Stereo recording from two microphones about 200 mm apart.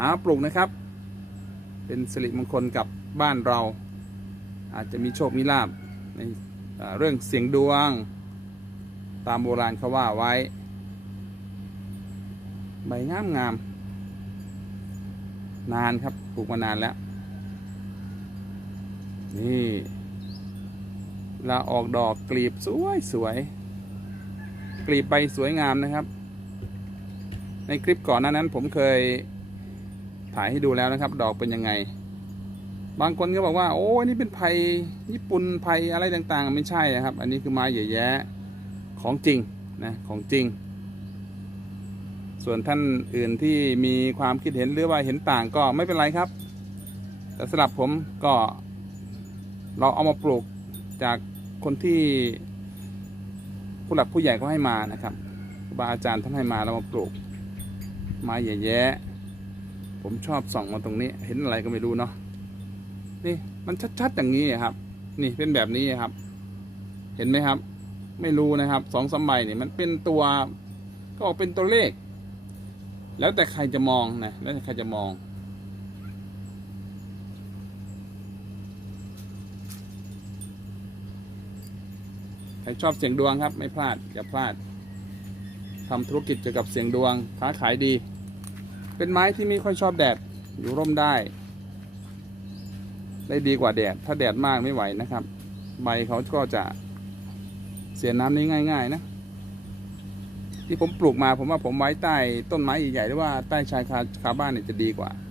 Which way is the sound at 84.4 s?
20° right (ahead or behind).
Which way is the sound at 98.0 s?
20° right (ahead or behind).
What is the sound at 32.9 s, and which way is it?
Speech, 15° right (ahead or behind).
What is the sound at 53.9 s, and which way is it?
Speech, 15° right (ahead or behind).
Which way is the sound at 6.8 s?
15° right (ahead or behind).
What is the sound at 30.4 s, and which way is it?
Speech, 15° right (ahead or behind).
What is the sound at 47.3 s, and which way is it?
Speech, 10° right (ahead or behind).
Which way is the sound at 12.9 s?
15° right (ahead or behind).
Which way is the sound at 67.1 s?
20° right (ahead or behind).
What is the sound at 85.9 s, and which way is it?
Speech, 20° right (ahead or behind).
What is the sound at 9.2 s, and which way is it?
Speech, 15° right (ahead or behind).